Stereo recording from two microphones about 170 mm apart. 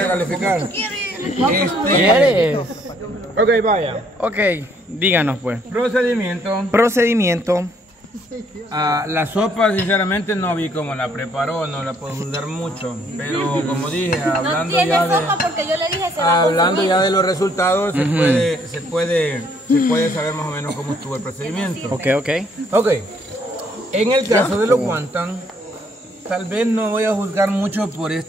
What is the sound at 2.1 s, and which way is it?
Speech, 10° right (ahead or behind).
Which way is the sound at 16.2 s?
20° left (ahead or behind).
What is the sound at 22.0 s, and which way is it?
A man's voice, 5° right (ahead or behind).